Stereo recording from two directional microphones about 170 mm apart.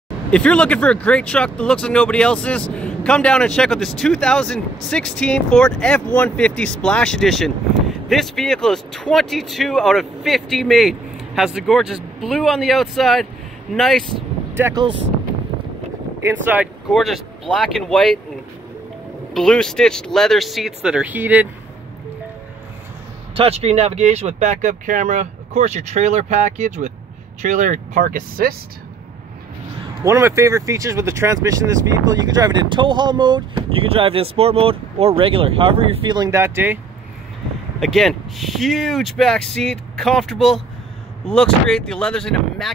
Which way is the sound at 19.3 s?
5° left (ahead or behind).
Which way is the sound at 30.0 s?
15° right (ahead or behind).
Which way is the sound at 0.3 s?
5° left (ahead or behind).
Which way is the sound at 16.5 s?
10° right (ahead or behind).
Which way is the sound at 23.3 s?
35° right (ahead or behind).